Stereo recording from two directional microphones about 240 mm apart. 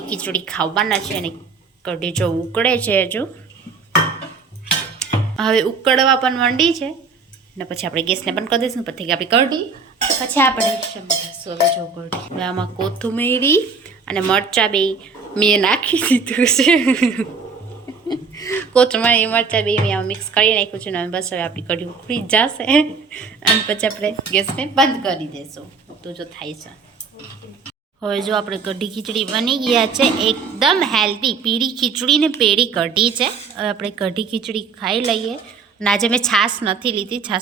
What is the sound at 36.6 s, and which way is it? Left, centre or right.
Speech, right.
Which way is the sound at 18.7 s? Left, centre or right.
Centre.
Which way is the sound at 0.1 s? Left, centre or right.
Centre.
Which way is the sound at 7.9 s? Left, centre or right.
Right.